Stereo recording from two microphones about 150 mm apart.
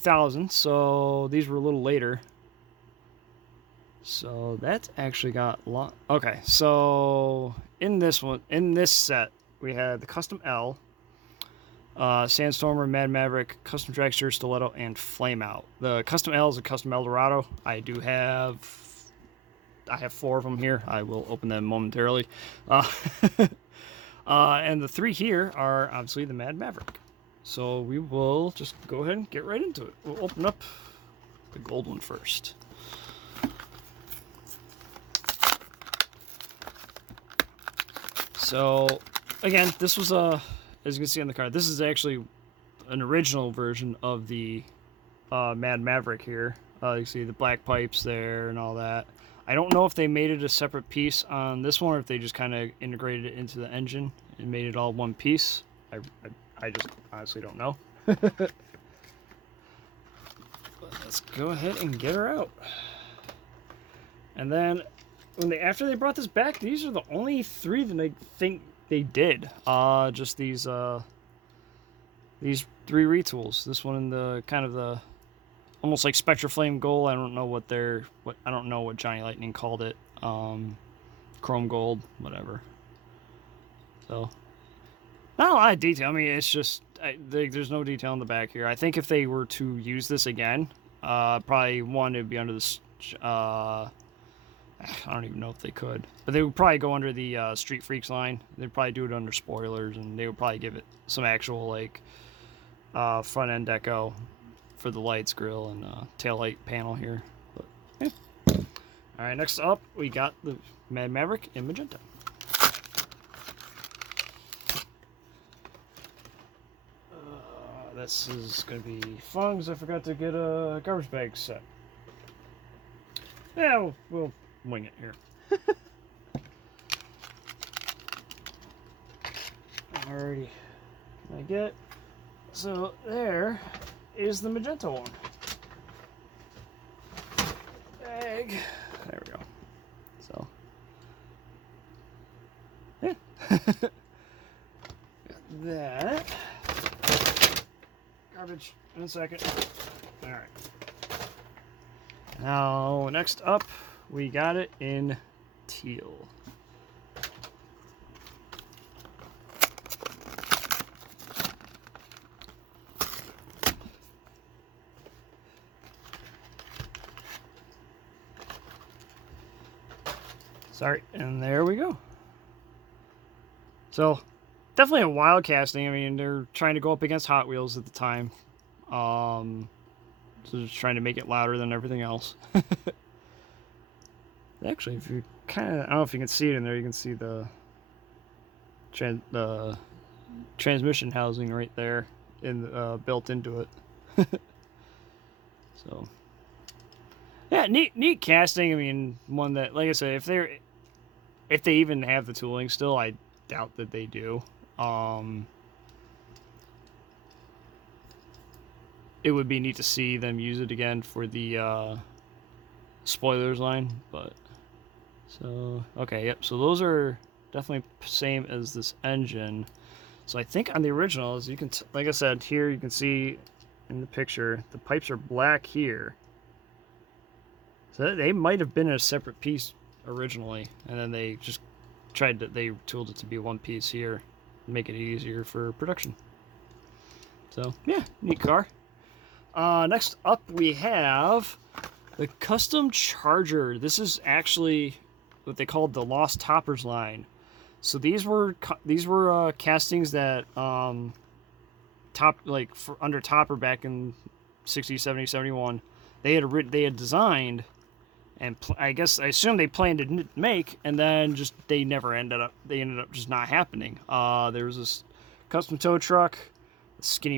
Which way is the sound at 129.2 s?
85° left.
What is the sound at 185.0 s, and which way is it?
Speech, 15° right (ahead or behind).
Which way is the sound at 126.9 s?
75° left (ahead or behind).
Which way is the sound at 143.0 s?
20° right (ahead or behind).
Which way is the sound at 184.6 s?
35° right (ahead or behind).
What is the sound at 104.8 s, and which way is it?
Speech, 50° right (ahead or behind).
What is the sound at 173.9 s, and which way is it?
Speech, 20° right (ahead or behind).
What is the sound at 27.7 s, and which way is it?
Speech, 45° right (ahead or behind).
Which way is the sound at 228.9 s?
40° right (ahead or behind).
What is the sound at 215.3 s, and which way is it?
Speech, 45° right (ahead or behind).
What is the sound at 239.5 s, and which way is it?
Speech, 25° right (ahead or behind).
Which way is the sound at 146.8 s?
55° right (ahead or behind).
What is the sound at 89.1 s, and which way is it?
Speech, 50° right (ahead or behind).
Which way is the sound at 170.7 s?
20° right (ahead or behind).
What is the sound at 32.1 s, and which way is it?
Speech, 55° right (ahead or behind).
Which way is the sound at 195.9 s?
50° right (ahead or behind).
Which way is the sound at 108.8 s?
35° right (ahead or behind).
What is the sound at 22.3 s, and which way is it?
Speech, 55° right (ahead or behind).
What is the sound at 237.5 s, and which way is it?
Speech, 45° right (ahead or behind).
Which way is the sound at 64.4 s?
45° right (ahead or behind).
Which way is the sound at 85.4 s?
50° right (ahead or behind).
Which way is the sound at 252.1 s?
40° right (ahead or behind).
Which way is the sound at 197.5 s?
50° right (ahead or behind).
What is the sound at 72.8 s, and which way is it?
Speech, 45° right (ahead or behind).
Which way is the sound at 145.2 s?
35° right (ahead or behind).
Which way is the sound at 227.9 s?
15° right (ahead or behind).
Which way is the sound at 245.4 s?
45° right (ahead or behind).